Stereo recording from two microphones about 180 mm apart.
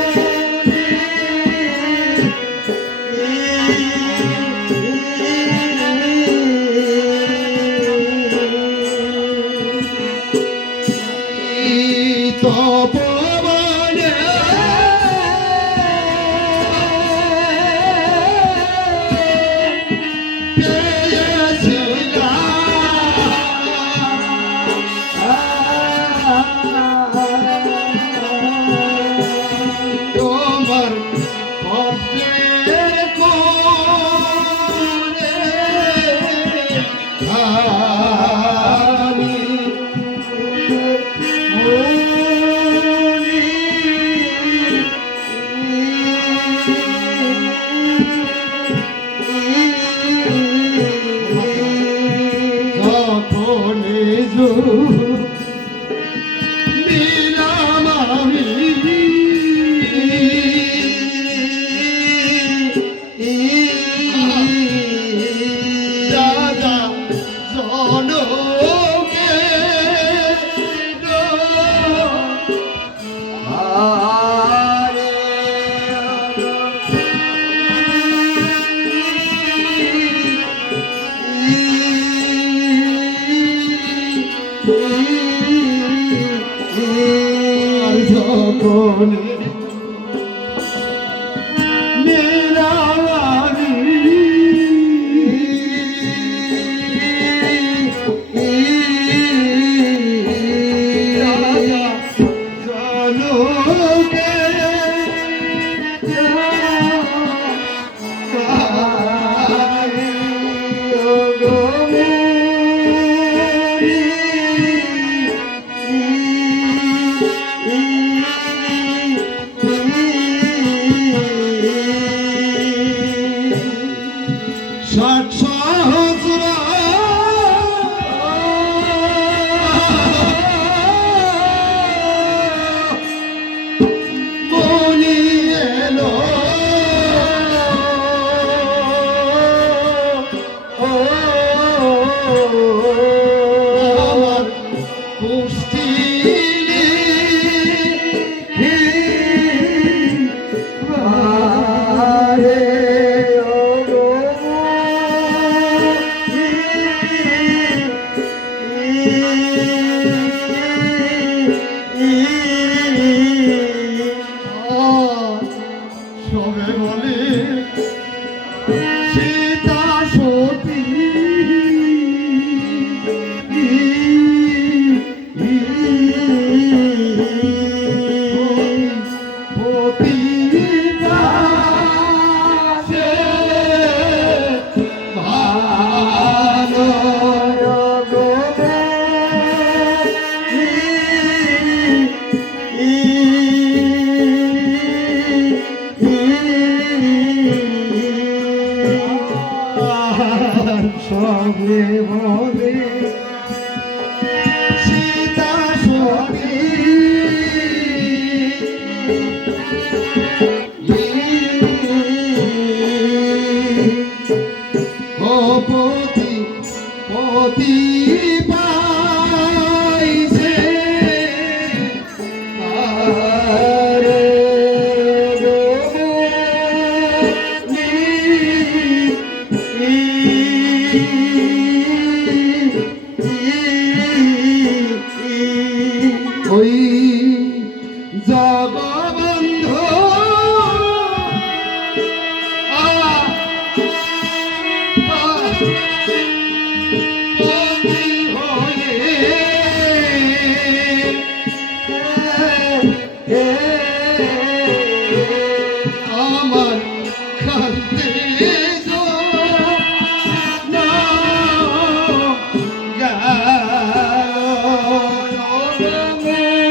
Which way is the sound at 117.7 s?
45° right (ahead or behind).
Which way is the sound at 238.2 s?
50° right (ahead or behind).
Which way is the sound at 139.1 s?
50° right (ahead or behind).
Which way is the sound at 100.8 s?
50° right (ahead or behind).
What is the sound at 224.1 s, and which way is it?
Music, 50° right (ahead or behind).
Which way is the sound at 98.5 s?
45° right (ahead or behind).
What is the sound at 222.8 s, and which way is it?
Carnatic music, 55° right (ahead or behind).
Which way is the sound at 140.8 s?
45° right (ahead or behind).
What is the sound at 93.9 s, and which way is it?
Music, 45° right (ahead or behind).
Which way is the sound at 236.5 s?
60° right (ahead or behind).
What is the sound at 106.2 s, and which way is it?
Music, 55° right (ahead or behind).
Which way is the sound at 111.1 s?
45° right (ahead or behind).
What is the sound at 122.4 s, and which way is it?
Music, 50° right (ahead or behind).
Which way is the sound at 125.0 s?
50° right (ahead or behind).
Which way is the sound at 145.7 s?
45° right (ahead or behind).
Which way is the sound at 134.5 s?
50° right (ahead or behind).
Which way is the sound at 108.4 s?
55° right (ahead or behind).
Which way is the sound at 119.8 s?
50° right (ahead or behind).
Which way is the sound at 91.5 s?
30° right (ahead or behind).